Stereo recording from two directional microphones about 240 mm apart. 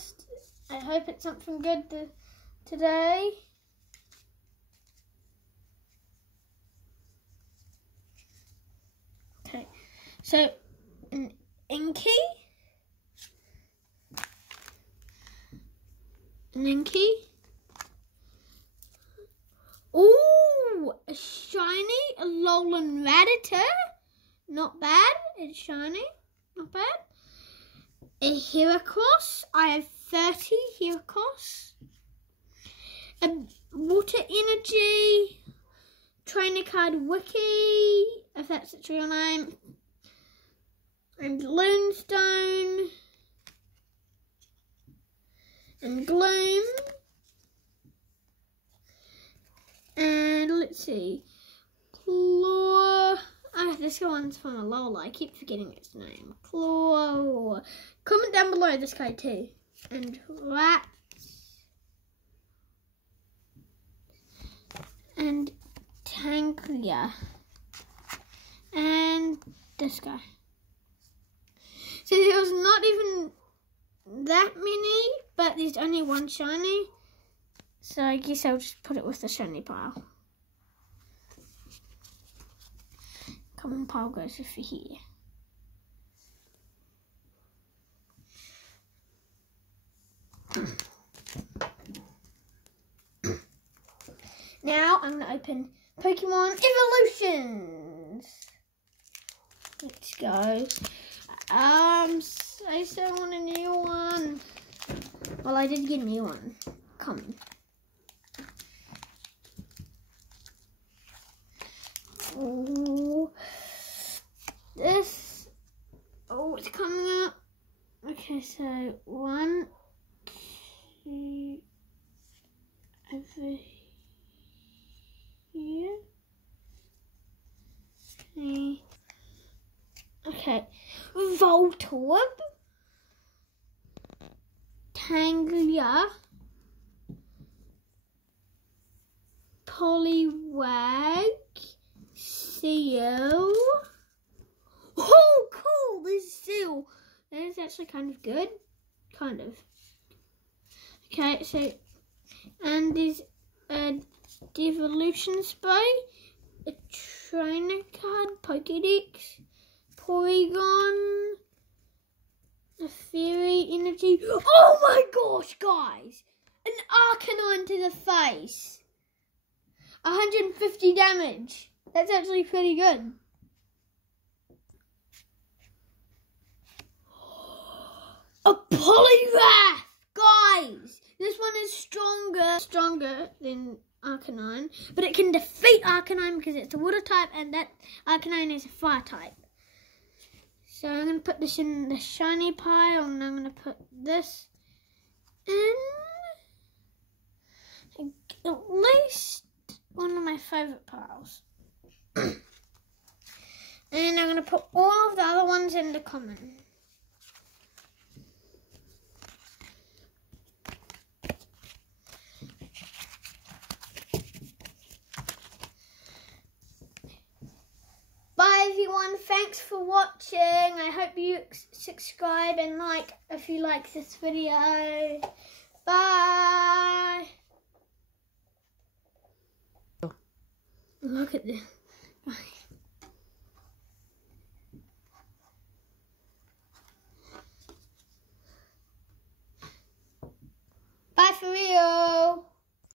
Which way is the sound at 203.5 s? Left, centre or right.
Right.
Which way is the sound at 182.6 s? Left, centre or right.
Right.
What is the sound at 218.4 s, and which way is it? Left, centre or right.
A child's voice, centre.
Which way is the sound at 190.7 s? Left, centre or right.
Right.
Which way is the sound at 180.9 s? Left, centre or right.
Centre.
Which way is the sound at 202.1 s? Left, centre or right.
Right.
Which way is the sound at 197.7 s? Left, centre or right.
Right.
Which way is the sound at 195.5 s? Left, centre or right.
Right.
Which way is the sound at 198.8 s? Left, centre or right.
Right.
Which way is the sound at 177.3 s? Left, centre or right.
Right.